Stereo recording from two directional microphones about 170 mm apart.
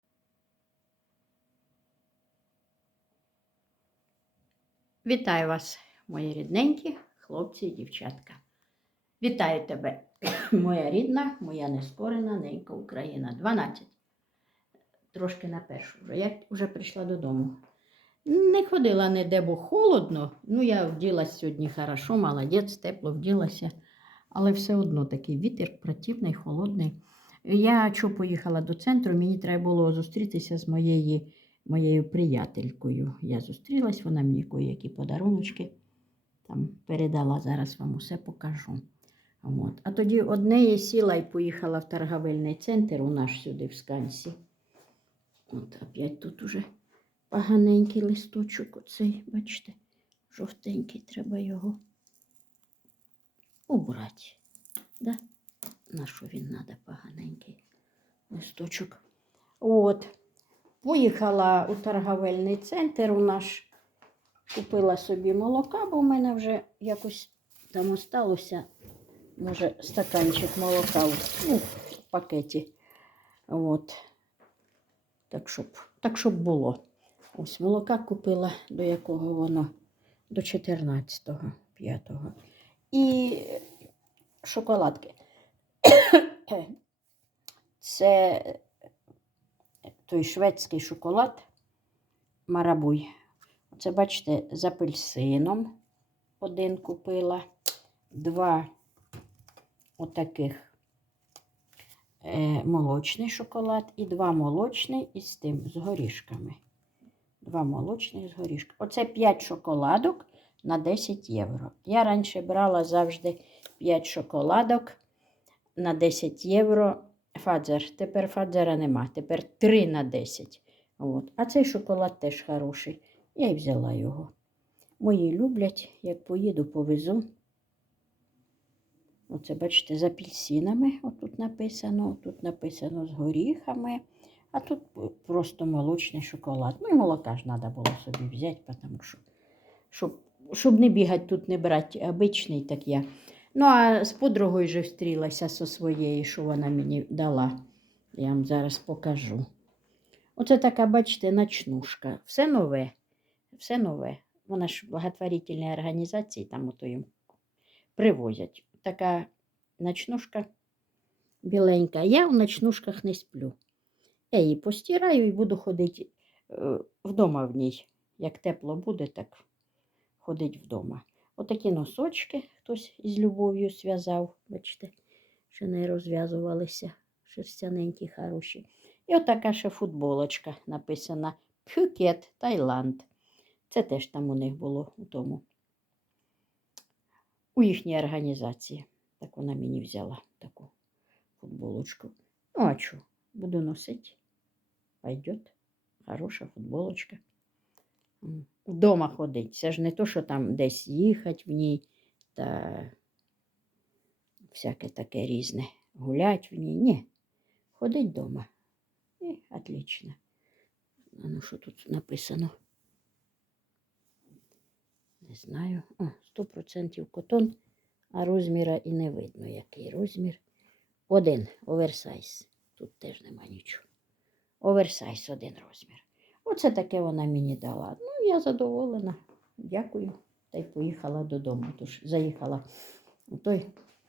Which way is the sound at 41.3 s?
10° right (ahead or behind).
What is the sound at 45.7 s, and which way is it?
Speech, 25° right (ahead or behind).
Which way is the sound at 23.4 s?
30° right (ahead or behind).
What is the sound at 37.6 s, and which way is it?
Speech, 20° right (ahead or behind).